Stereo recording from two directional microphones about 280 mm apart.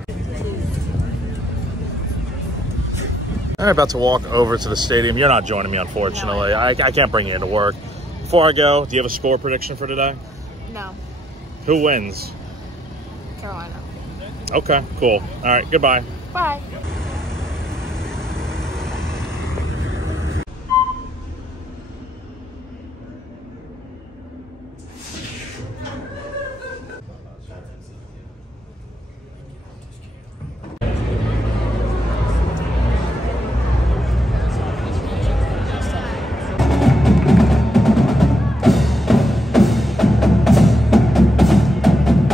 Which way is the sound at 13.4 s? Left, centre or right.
Centre.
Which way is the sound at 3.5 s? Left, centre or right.
Centre.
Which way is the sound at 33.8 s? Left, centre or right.
Centre.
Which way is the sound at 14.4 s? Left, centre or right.
Right.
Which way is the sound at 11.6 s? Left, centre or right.
Right.